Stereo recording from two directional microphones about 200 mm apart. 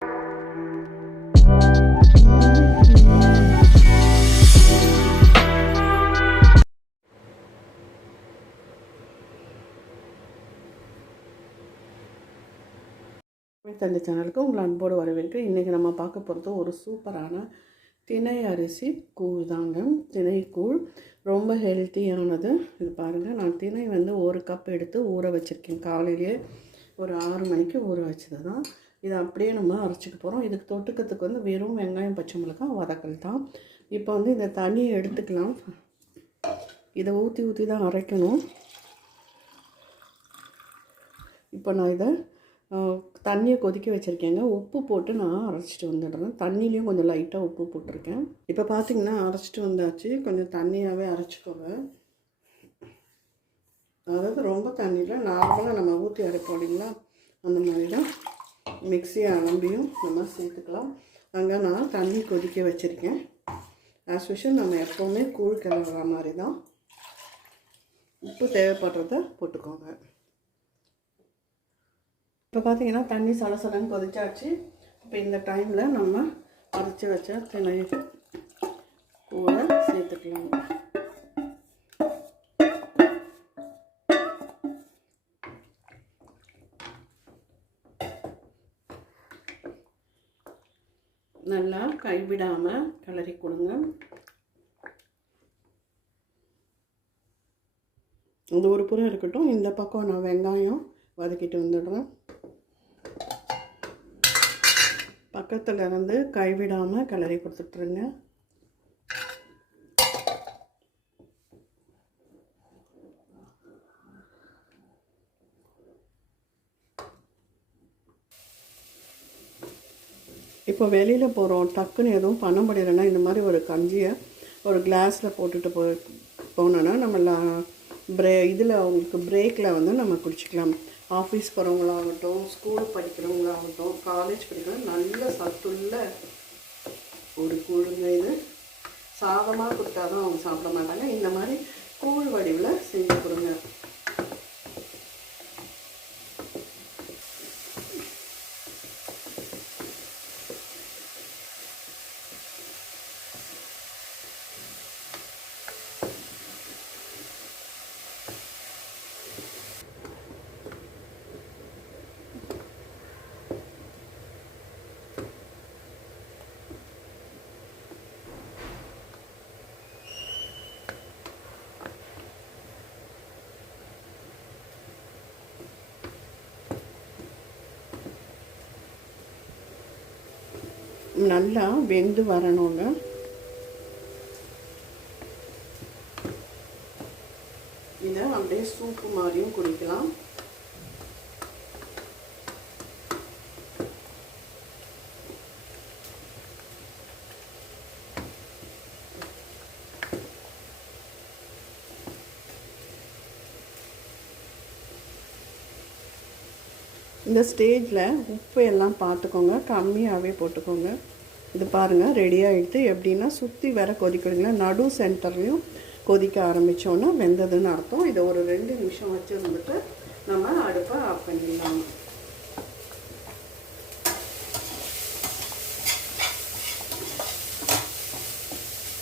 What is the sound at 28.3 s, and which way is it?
Speech, 50° right (ahead or behind).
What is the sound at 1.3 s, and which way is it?
Music, centre (ahead or behind).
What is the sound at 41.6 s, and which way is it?
Speech, 20° right (ahead or behind).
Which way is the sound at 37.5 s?
30° right (ahead or behind).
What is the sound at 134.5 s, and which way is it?
Speech, 60° right (ahead or behind).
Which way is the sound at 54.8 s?
55° right (ahead or behind).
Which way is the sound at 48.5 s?
40° right (ahead or behind).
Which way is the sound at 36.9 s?
45° right (ahead or behind).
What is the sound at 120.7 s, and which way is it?
Speech, 35° right (ahead or behind).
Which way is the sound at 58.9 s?
55° right (ahead or behind).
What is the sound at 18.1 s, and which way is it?
Speech, 35° right (ahead or behind).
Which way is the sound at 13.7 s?
20° right (ahead or behind).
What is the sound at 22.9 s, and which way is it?
Speech, 45° right (ahead or behind).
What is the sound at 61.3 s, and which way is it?
Speech, 55° right (ahead or behind).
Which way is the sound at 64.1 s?
55° right (ahead or behind).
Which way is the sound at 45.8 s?
20° right (ahead or behind).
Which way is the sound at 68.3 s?
50° right (ahead or behind).